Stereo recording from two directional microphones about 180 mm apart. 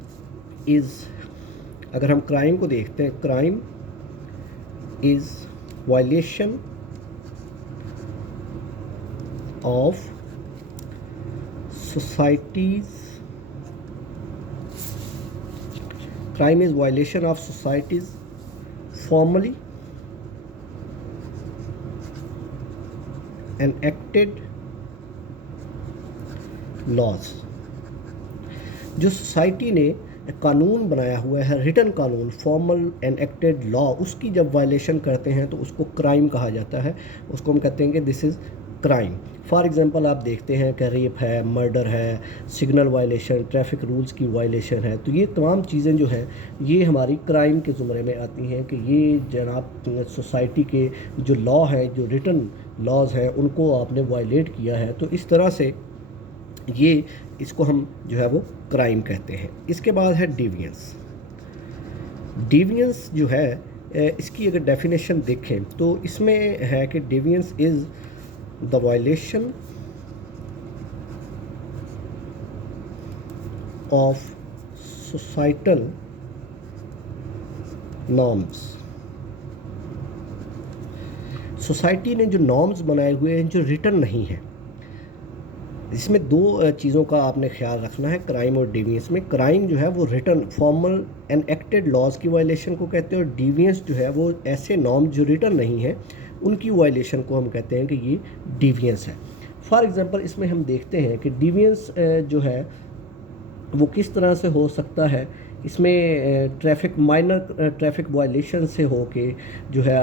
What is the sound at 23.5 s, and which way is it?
Speech, 45° left (ahead or behind).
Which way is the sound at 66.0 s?
45° left (ahead or behind).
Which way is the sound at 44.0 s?
40° left (ahead or behind).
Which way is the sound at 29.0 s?
45° left (ahead or behind).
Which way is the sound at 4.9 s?
50° left (ahead or behind).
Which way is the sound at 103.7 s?
40° left (ahead or behind).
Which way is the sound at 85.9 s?
45° left (ahead or behind).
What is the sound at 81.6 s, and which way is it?
Speech, 45° left (ahead or behind).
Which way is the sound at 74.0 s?
45° left (ahead or behind).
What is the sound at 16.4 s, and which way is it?
Speech, 40° left (ahead or behind).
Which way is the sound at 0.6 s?
45° left (ahead or behind).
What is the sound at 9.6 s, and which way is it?
Speech, 45° left (ahead or behind).